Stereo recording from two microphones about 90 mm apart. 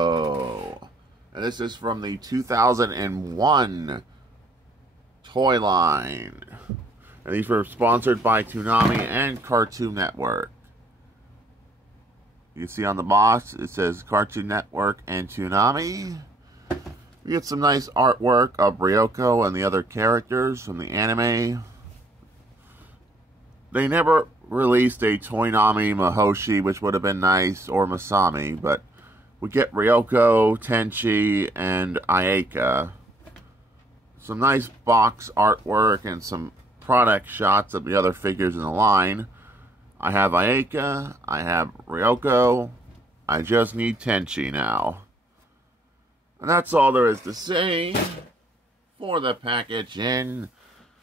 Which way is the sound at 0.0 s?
55° right (ahead or behind).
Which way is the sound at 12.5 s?
30° right (ahead or behind).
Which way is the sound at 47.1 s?
35° right (ahead or behind).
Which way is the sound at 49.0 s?
70° right (ahead or behind).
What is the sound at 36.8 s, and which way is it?
Speech, 20° right (ahead or behind).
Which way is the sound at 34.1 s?
25° right (ahead or behind).